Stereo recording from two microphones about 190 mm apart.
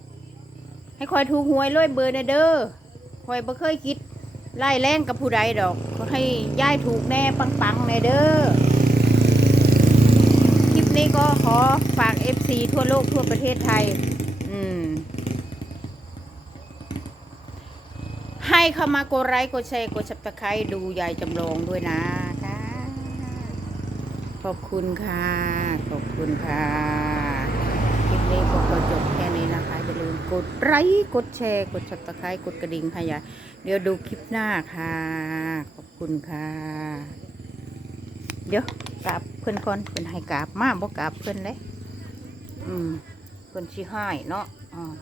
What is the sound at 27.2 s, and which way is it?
Vehicle, centre (ahead or behind).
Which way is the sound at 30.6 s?
10° right (ahead or behind).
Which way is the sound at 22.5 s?
10° right (ahead or behind).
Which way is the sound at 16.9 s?
25° left (ahead or behind).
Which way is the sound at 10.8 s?
5° left (ahead or behind).